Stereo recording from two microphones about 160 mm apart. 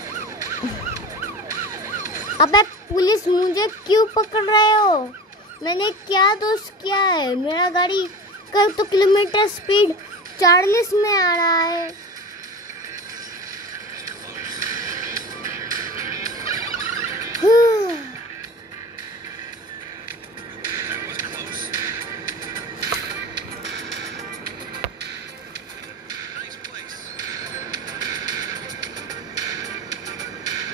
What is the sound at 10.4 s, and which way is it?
A woman's voice, 20° left (ahead or behind).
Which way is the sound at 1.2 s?
15° right (ahead or behind).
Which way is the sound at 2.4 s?
25° left (ahead or behind).